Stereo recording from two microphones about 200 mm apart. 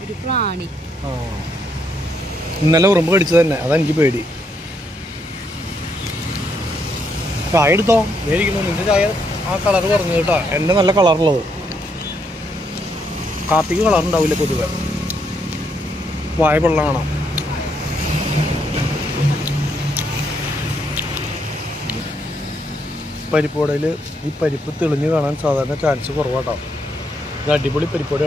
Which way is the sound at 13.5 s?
5° right (ahead or behind).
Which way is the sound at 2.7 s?
15° right (ahead or behind).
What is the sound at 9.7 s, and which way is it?
Speech, 5° right (ahead or behind).